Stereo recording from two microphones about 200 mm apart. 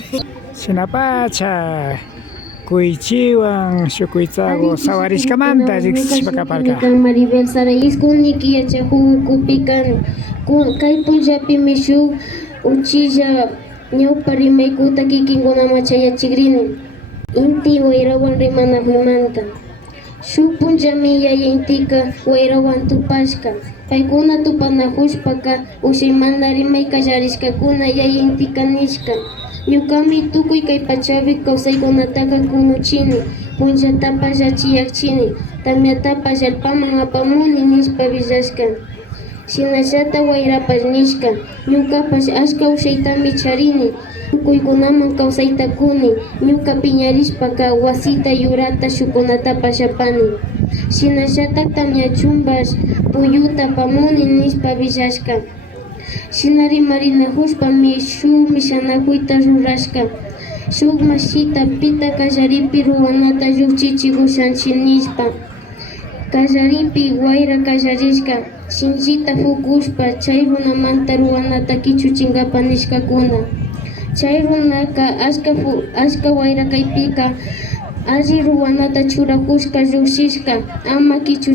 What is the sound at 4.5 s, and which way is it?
A woman's voice, 40° left (ahead or behind).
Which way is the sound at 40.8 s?
30° left (ahead or behind).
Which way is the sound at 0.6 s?
20° left (ahead or behind).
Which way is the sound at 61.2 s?
35° left (ahead or behind).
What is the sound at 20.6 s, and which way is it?
A woman's voice, 30° left (ahead or behind).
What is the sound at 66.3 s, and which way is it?
A woman's voice, 35° left (ahead or behind).